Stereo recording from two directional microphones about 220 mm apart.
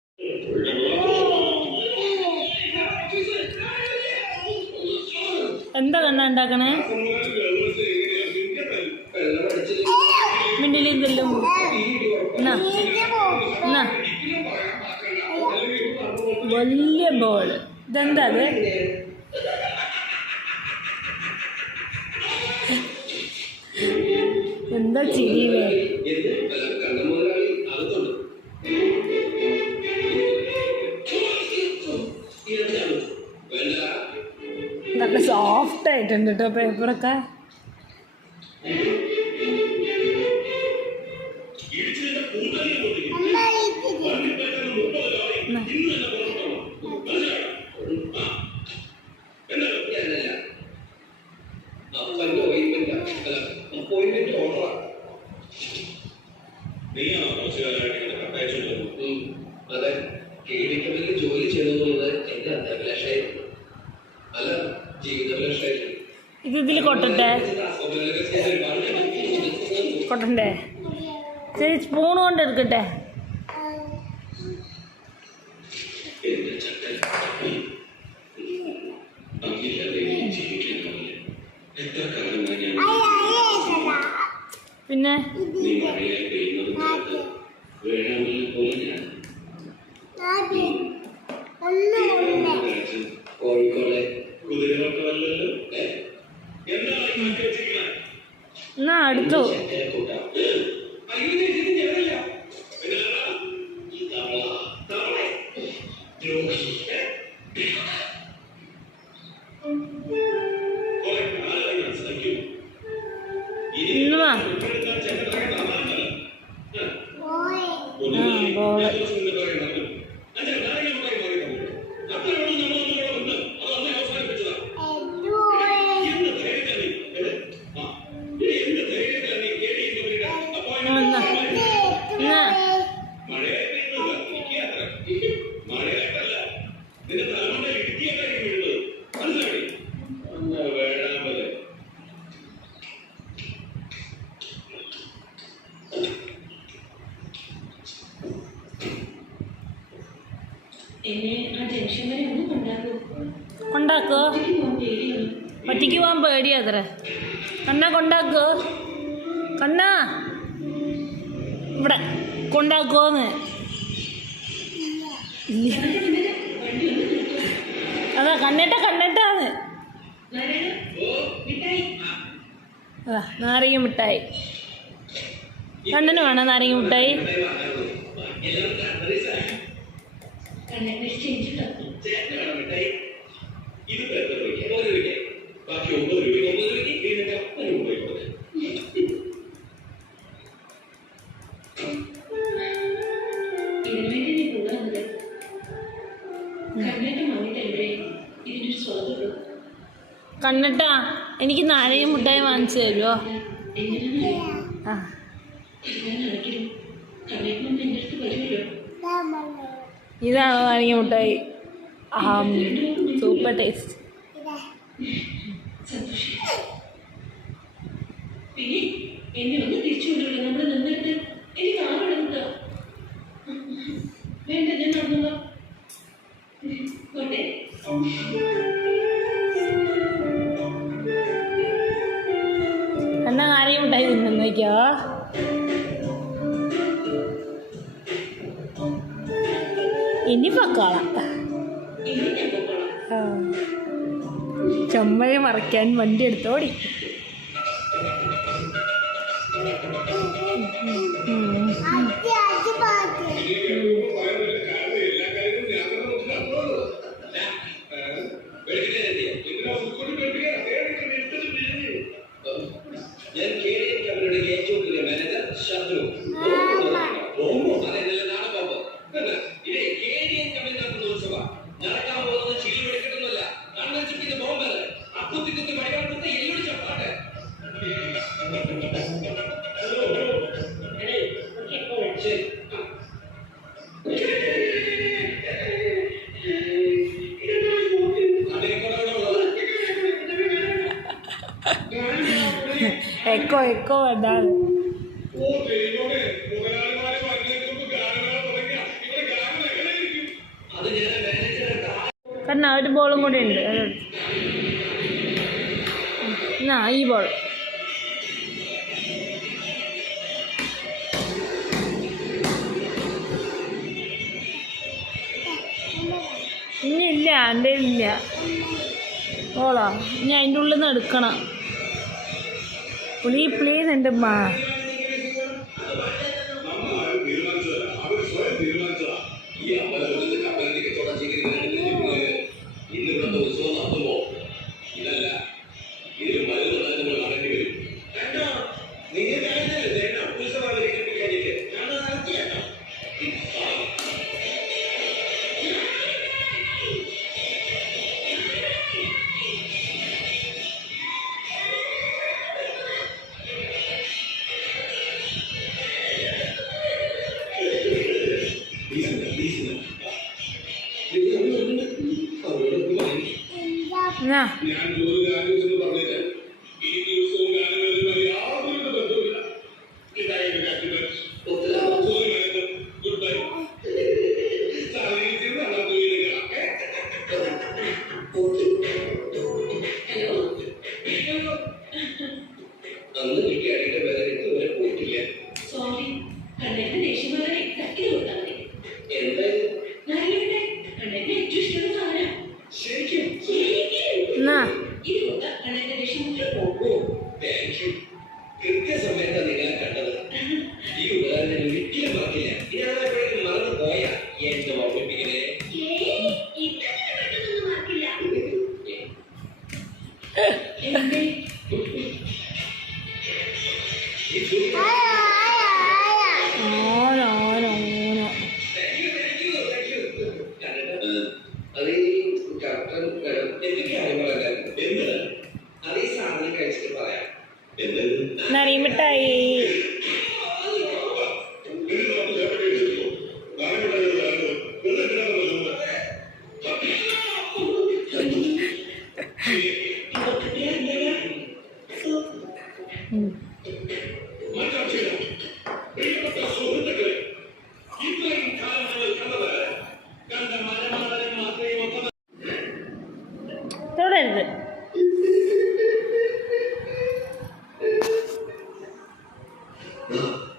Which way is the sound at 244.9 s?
40° right (ahead or behind).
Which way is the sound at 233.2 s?
20° right (ahead or behind).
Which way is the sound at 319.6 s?
15° right (ahead or behind).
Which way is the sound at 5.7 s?
30° right (ahead or behind).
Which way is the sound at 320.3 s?
25° right (ahead or behind).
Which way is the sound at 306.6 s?
15° right (ahead or behind).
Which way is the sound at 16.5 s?
20° right (ahead or behind).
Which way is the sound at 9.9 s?
15° right (ahead or behind).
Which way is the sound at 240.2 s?
30° right (ahead or behind).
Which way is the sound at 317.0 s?
10° right (ahead or behind).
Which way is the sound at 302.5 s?
10° right (ahead or behind).